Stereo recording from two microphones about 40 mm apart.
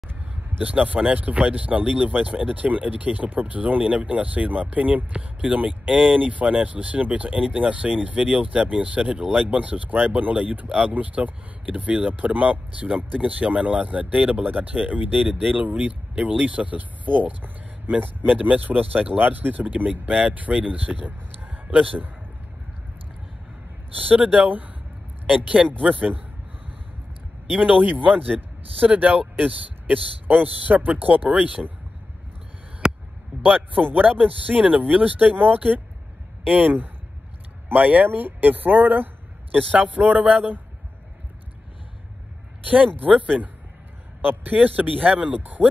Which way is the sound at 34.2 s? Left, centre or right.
Right.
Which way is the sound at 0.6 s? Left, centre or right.
Right.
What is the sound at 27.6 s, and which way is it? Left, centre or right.
Speech, right.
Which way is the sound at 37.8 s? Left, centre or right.
Right.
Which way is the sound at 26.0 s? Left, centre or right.
Right.